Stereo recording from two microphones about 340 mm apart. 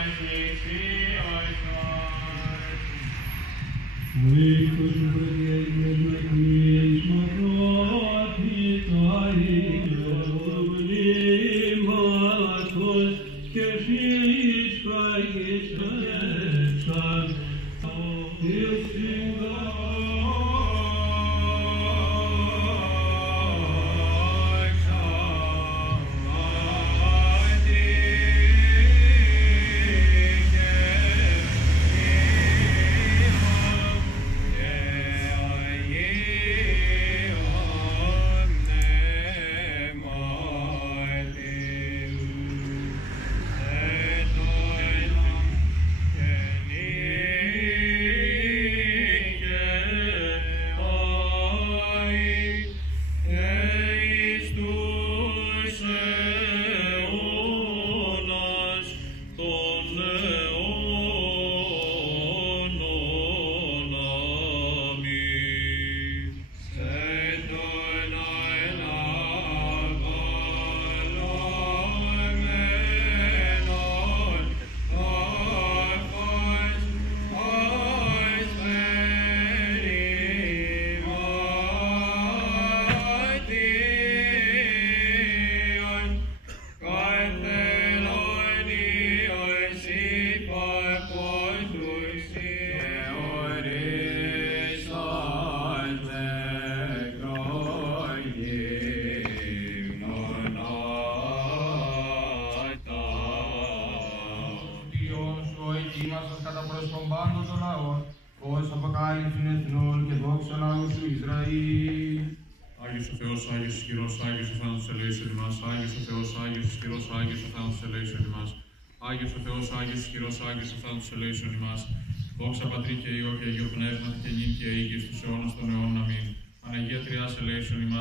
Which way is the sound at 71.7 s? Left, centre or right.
Left.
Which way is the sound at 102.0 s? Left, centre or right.
Left.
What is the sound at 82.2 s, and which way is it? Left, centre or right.
Music, left.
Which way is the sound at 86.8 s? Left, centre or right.
Left.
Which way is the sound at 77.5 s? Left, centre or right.
Left.